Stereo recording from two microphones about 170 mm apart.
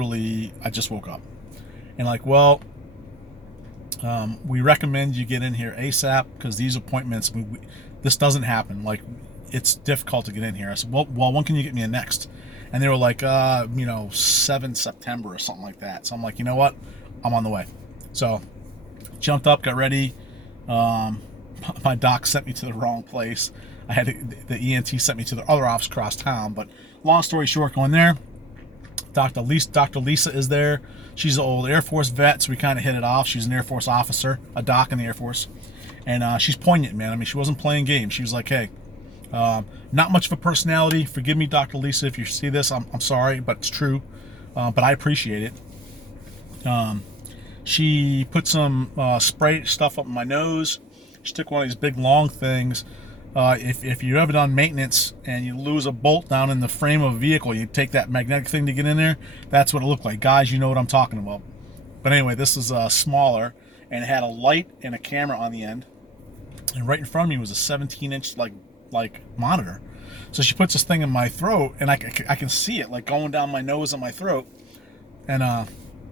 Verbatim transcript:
literally, I just woke up. And like, well, um, we recommend you get in here ASAP because these appointments, we, we, this doesn't happen. Like, it's difficult to get in here. I said, well, well, when can you get me in next? And they were like, uh, you know, seventh September or something like that. So I'm like, you know what? I'm on the way. So jumped up, got ready. Um, my doc sent me to the wrong place. I had to, the E N T sent me to the other office across town. But long story short, going there, Doctor Lisa, Doctor Lisa is there. She's an old Air Force vet, so we kind of hit it off. She's an Air Force officer, a doc in the Air Force. And uh, she's poignant, man. I mean, she wasn't playing games. She was like, hey, um, not much of a personality. Forgive me, Doctor Lisa, if you see this. I'm, I'm sorry, but it's true. Uh, but I appreciate it. Um, she put some uh, spray stuff up my nose. She took one of these big long things. Uh, if, if you've ever done maintenance and you lose a bolt down in the frame of a vehicle, you take that magnetic thing to get in there. That's what it looked like. Guys, you know what I'm talking about. But anyway, this is uh, smaller, and it had a light and a camera on the end. And right in front of me was a seventeen inch like like monitor. So she puts this thing in my throat, and I, I can see it like going down my nose and my throat. And uh,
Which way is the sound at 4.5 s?
5° right (ahead or behind).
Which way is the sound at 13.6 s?
5° right (ahead or behind).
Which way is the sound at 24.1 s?
5° right (ahead or behind).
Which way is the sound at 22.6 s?
50° right (ahead or behind).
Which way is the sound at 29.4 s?
5° right (ahead or behind).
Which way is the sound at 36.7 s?
5° right (ahead or behind).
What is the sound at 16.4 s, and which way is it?
Speech, 10° right (ahead or behind).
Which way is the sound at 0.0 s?
5° right (ahead or behind).